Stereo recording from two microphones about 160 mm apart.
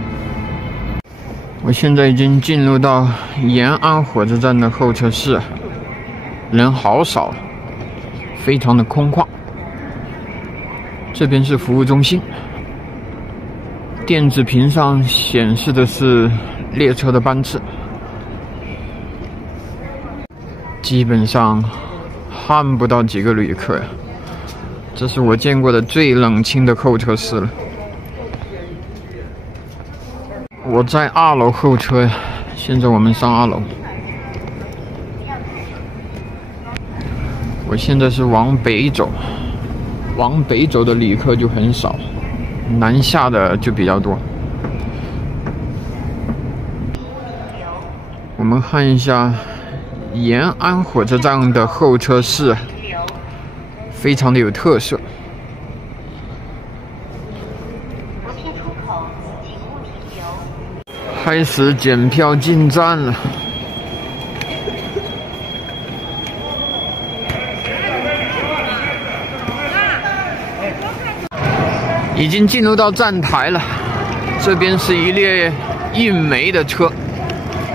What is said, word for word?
我现在已经进入到延安火车站的候车室，人好少，非常的空旷。这边是服务中心，电子屏上显示的是列车的班次。基本上看不到几个旅客呀，这是我见过的最冷清的候车室了。我在二楼候车呀，现在我们上二楼。我现在是往北走，往北走的旅客就很少，南下的就比较多。我们看一下延安火车站的候车室，非常的有特色。开始检票进站了。已经进入到站台了，这边是一列运煤的车。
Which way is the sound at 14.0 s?
10° left (ahead or behind).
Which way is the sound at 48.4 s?
10° right (ahead or behind).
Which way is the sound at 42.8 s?
Centre (ahead or behind).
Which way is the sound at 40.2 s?
35° left (ahead or behind).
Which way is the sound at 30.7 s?
Centre (ahead or behind).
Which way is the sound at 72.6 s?
25° left (ahead or behind).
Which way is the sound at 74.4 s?
5° right (ahead or behind).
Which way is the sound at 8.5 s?
10° left (ahead or behind).